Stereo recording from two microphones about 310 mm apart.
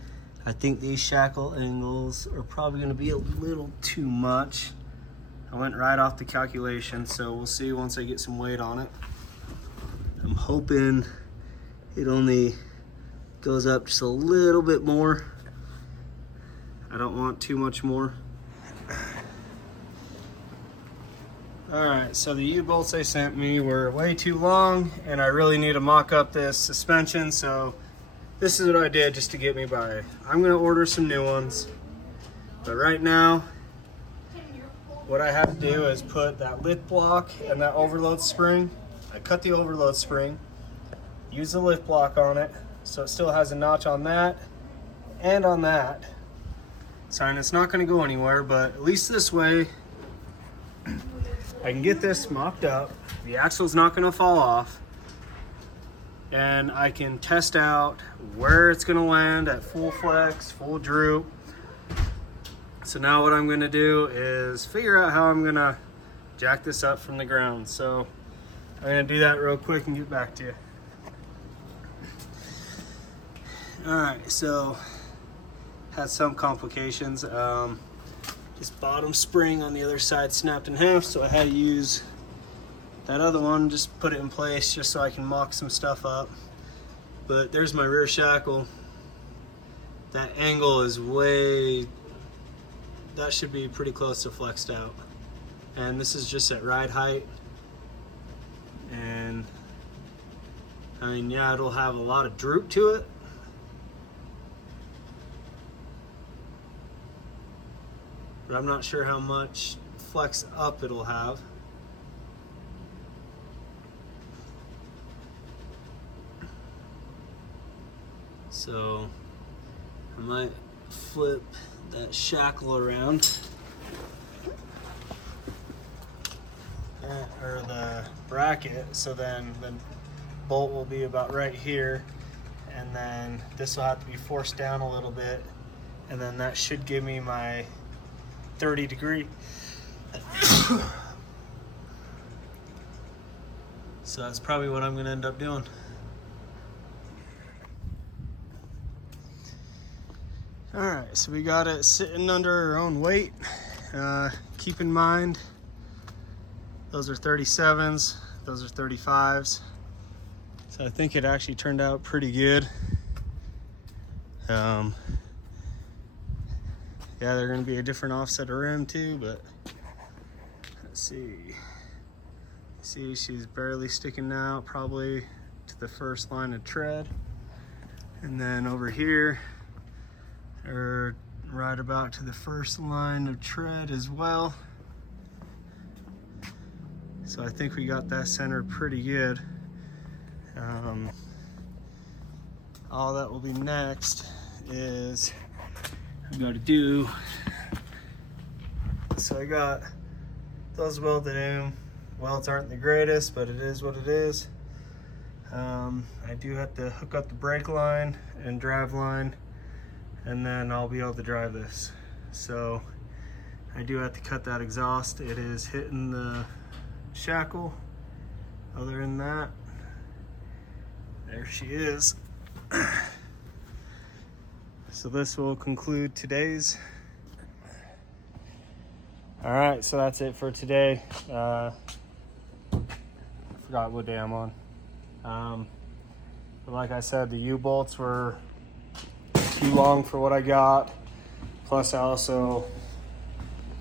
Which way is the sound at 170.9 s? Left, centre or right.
Centre.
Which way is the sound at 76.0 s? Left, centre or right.
Centre.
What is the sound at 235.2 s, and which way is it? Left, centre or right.
Speech, centre.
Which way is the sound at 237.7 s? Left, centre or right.
Centre.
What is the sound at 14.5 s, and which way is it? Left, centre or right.
Speech, centre.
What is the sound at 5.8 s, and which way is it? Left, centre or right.
Speech, centre.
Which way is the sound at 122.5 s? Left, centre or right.
Left.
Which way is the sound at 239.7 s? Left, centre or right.
Centre.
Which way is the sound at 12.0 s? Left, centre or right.
Centre.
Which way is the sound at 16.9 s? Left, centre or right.
Centre.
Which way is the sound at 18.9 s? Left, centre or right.
Centre.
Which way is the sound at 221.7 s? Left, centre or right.
Right.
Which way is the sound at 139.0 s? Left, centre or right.
Right.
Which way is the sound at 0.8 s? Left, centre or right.
Centre.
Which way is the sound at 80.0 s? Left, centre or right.
Centre.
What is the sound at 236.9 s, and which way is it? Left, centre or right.
Speech, centre.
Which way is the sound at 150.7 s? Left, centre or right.
Centre.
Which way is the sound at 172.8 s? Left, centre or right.
Centre.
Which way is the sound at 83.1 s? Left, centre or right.
Centre.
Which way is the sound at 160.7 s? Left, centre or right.
Left.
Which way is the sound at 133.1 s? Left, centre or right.
Centre.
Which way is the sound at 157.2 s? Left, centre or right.
Centre.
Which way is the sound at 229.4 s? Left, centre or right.
Centre.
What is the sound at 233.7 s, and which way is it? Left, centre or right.
Speech, centre.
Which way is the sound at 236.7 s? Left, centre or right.
Centre.